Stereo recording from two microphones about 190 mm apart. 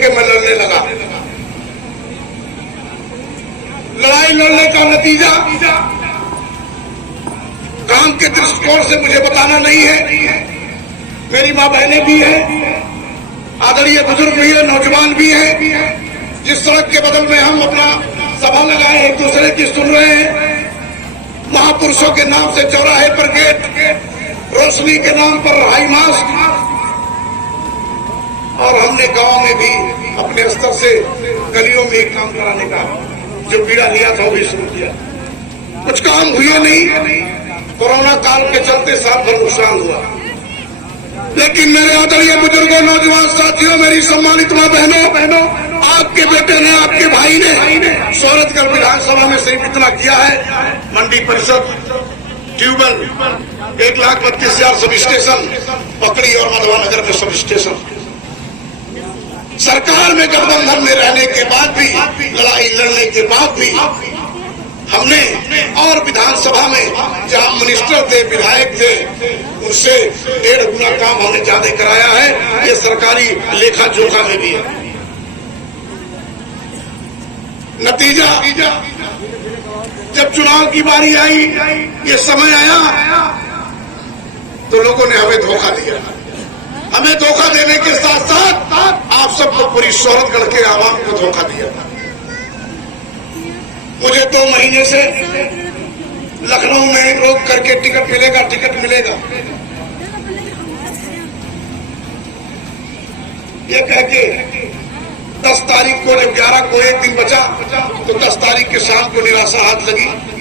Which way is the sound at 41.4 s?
65° left (ahead or behind).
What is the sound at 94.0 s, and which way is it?
A man's voice, 65° left (ahead or behind).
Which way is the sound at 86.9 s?
85° left.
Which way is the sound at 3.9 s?
60° left (ahead or behind).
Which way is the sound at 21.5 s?
65° left (ahead or behind).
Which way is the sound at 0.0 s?
60° left (ahead or behind).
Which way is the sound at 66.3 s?
65° left (ahead or behind).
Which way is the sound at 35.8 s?
65° left (ahead or behind).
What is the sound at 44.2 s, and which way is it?
A man's voice, 65° left (ahead or behind).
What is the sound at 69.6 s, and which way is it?
A man's voice, 65° left (ahead or behind).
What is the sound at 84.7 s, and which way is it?
A man's voice, 90° left.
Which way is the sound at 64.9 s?
65° left (ahead or behind).